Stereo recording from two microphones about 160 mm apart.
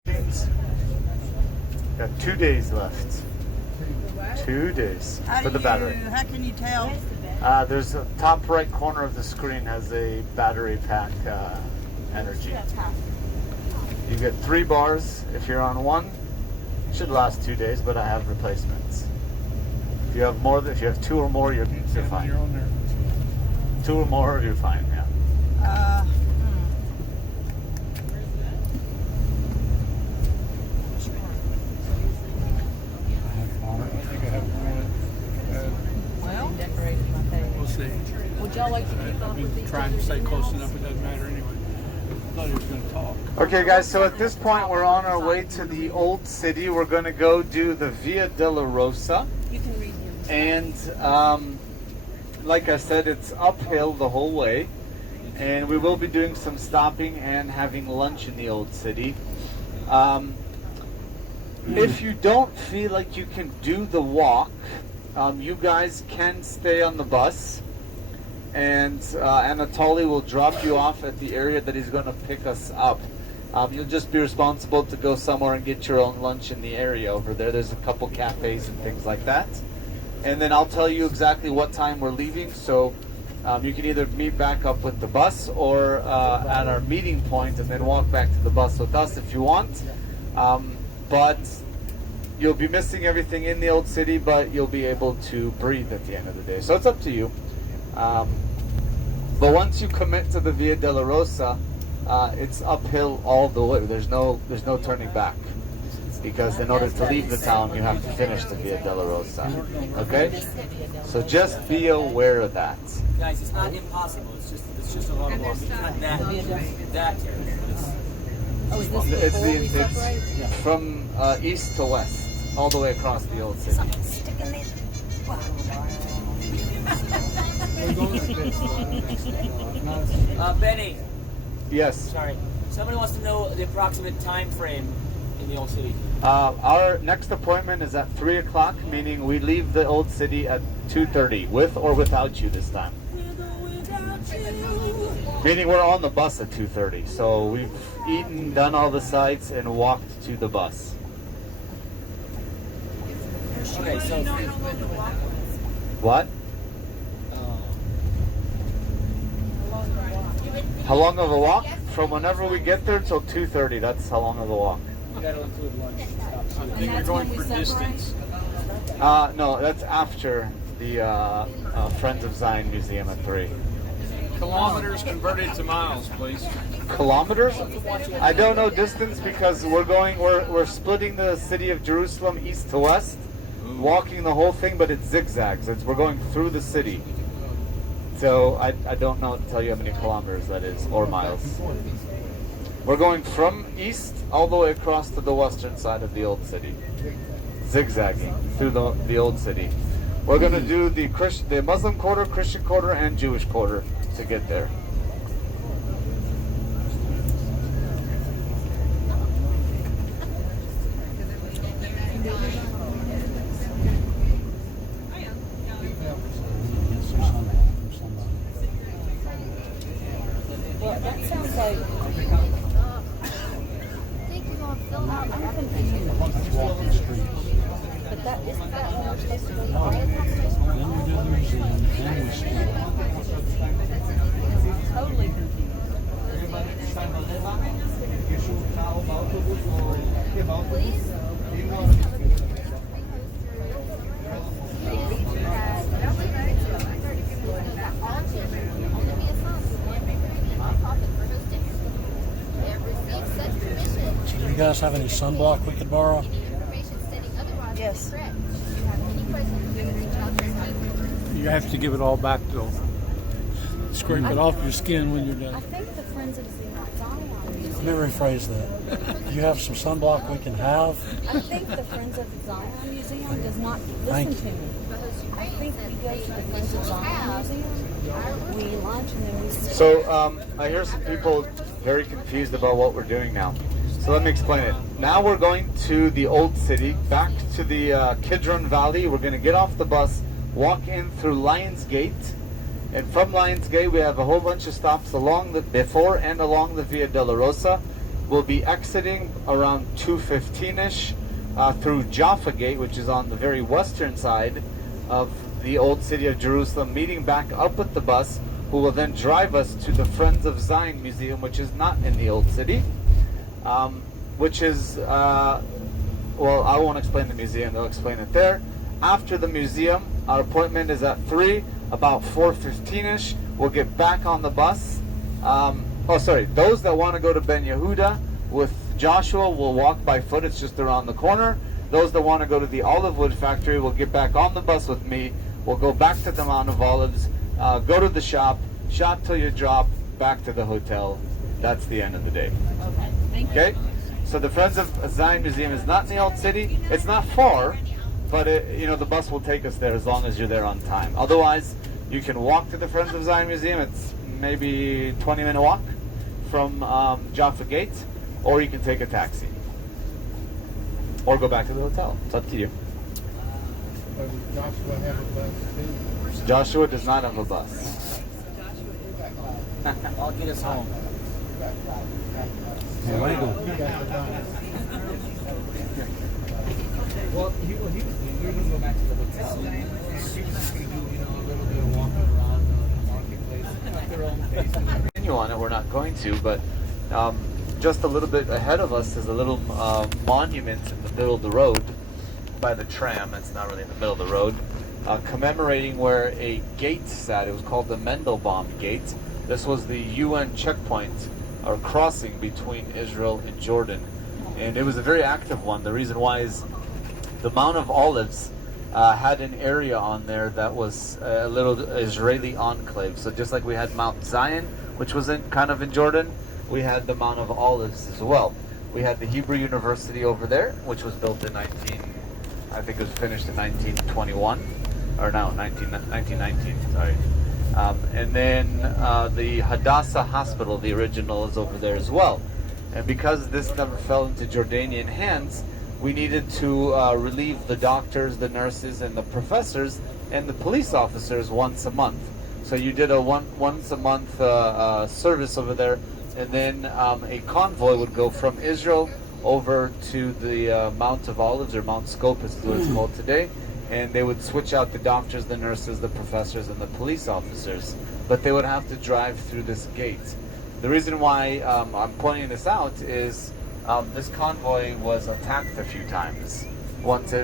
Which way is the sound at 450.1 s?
35° right (ahead or behind).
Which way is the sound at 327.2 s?
30° right (ahead or behind).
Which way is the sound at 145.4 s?
35° right (ahead or behind).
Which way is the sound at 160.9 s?
30° right (ahead or behind).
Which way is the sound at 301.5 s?
40° right (ahead or behind).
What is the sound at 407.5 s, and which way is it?
Speech, 25° right (ahead or behind).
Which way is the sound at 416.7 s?
55° right (ahead or behind).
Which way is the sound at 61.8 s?
40° right (ahead or behind).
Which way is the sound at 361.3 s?
45° right (ahead or behind).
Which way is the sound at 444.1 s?
40° right (ahead or behind).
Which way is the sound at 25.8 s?
40° left (ahead or behind).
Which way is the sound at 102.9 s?
35° right (ahead or behind).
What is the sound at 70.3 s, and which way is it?
Speech, 40° right (ahead or behind).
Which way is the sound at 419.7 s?
30° right (ahead or behind).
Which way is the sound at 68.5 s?
40° right (ahead or behind).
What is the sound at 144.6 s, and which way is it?
Music, 55° left (ahead or behind).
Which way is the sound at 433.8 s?
35° right (ahead or behind).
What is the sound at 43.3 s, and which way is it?
Speech, 20° left (ahead or behind).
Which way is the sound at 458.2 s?
40° right (ahead or behind).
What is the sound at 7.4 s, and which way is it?
Speech, 25° left (ahead or behind).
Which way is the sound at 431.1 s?
10° right (ahead or behind).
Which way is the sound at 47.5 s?
20° right (ahead or behind).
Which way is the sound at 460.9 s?
35° right (ahead or behind).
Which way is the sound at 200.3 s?
35° right (ahead or behind).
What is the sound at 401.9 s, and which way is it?
Speech, 35° right (ahead or behind).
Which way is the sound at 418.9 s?
45° right (ahead or behind).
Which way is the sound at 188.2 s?
40° right (ahead or behind).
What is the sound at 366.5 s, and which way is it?
Speech, 45° right (ahead or behind).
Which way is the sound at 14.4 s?
25° left (ahead or behind).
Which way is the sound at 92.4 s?
45° right (ahead or behind).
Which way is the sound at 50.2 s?
40° right (ahead or behind).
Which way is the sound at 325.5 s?
35° right (ahead or behind).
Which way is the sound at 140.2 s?
40° right (ahead or behind).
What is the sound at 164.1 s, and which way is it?
Speech, 35° right (ahead or behind).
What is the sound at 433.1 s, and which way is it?
Speech, 10° right (ahead or behind).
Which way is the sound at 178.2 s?
40° right (ahead or behind).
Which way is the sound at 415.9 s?
10° right (ahead or behind).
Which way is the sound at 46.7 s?
5° left (ahead or behind).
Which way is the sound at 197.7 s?
35° right (ahead or behind).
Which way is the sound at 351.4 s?
45° right (ahead or behind).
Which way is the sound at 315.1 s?
40° right (ahead or behind).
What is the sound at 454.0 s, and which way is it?
Speech, 40° right (ahead or behind).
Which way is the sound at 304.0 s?
40° right (ahead or behind).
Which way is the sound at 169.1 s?
40° right (ahead or behind).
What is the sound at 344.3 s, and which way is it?
Speech, 40° right (ahead or behind).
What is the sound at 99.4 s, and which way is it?
Speech, 35° right (ahead or behind).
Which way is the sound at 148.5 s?
35° right (ahead or behind).